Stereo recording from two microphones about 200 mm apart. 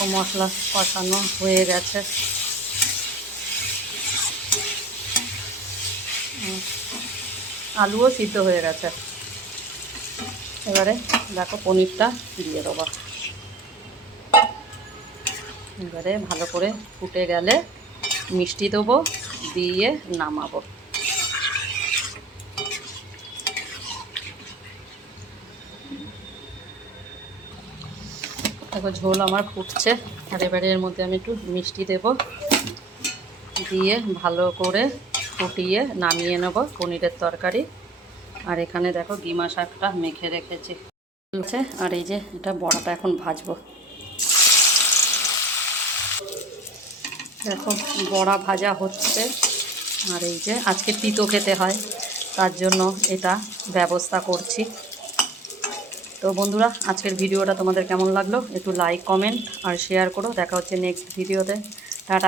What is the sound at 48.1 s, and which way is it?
Speech, centre (ahead or behind).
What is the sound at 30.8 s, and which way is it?
Speech, 10° right (ahead or behind).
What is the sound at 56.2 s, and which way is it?
Speech, 5° right (ahead or behind).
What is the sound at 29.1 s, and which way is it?
Speech, 30° right (ahead or behind).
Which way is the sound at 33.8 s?
5° right (ahead or behind).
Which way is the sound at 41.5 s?
Centre (ahead or behind).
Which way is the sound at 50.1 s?
Centre (ahead or behind).